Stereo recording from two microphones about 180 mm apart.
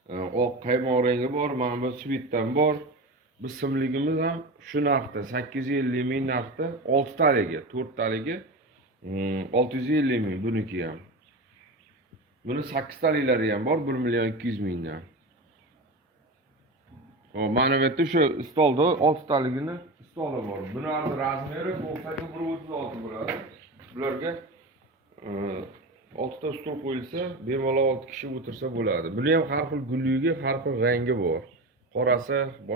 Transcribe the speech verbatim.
oq qaymoq rengi bor, mana bu svitdan bor. Bisimligimiz ham shu narxda sakkiz yuz ellik ming narxda, olti taligi, to'rt taligi olti yuz ellik ming buniki ham. Buni sakkiz taliklari ham bor, bir million ikki yuz mingdan. O, mana bu yerda shu stolda olti taligini stoli bor. Bularning razmeri o'rtacha bir o'ttiz olti bo'ladi. Bularga olti ta stol qo'yilsa, bemalol olti kishi o'tirsa bo'ladi. Buni ham har xil gulligiga, har xil rangi bor. Qorasi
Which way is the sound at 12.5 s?
60° right (ahead or behind).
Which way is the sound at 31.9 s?
80° right.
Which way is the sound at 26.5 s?
35° right (ahead or behind).